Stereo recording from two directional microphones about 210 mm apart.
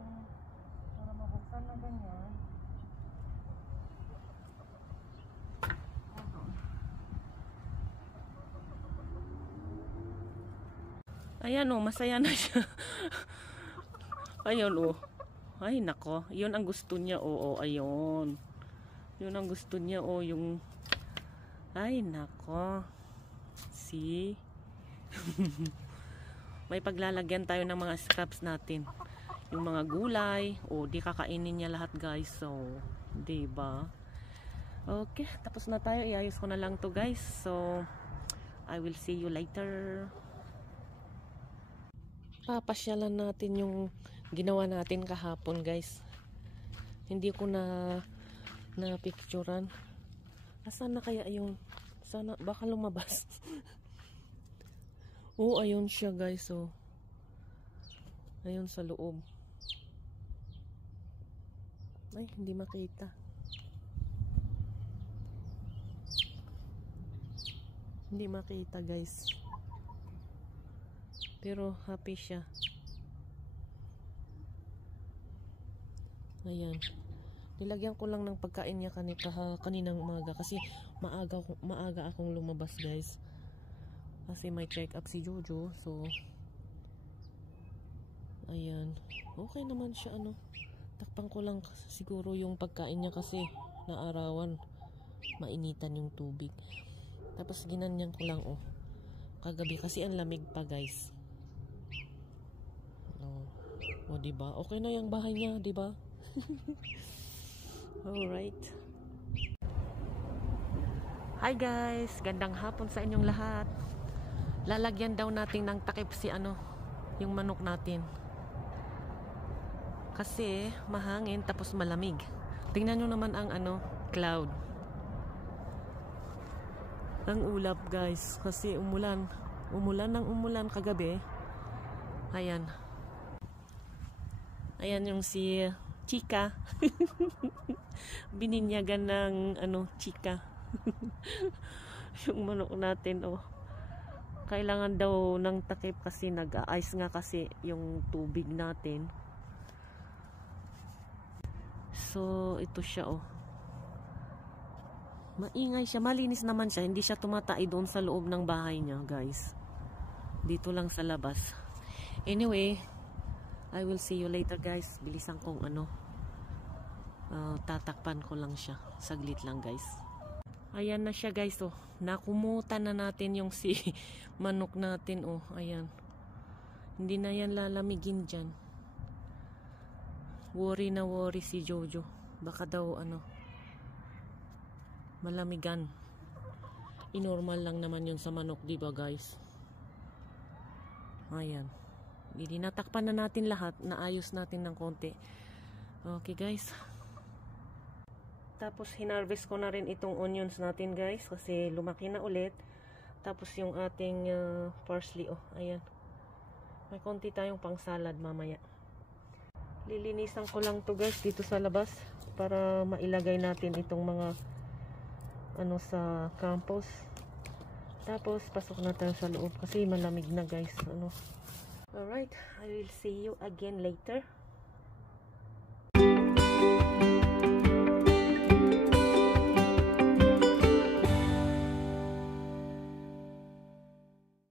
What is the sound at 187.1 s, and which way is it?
Speech, 35° left (ahead or behind).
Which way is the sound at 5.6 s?
20° right (ahead or behind).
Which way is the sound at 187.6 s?
30° left (ahead or behind).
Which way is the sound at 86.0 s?
Centre (ahead or behind).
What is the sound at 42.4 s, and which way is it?
Speech, centre (ahead or behind).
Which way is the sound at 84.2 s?
10° left (ahead or behind).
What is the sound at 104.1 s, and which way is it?
A woman's voice, 30° left (ahead or behind).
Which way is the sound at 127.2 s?
10° right (ahead or behind).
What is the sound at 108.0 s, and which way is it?
Speech, 10° left (ahead or behind).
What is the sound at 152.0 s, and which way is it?
Speech, 5° left (ahead or behind).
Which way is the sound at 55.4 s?
30° right (ahead or behind).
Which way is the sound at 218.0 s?
5° left (ahead or behind).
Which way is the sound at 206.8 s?
Centre (ahead or behind).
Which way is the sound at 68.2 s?
15° left (ahead or behind).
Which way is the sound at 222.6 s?
Centre (ahead or behind).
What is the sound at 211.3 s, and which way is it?
Speech, centre (ahead or behind).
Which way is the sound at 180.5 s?
Centre (ahead or behind).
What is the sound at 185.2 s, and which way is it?
Speech, 15° right (ahead or behind).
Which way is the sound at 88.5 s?
30° left (ahead or behind).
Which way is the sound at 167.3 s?
Centre (ahead or behind).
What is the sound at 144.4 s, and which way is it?
Speech, 5° left (ahead or behind).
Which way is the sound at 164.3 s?
10° left (ahead or behind).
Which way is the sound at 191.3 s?
10° left (ahead or behind).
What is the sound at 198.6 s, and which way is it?
Speech, 5° left (ahead or behind).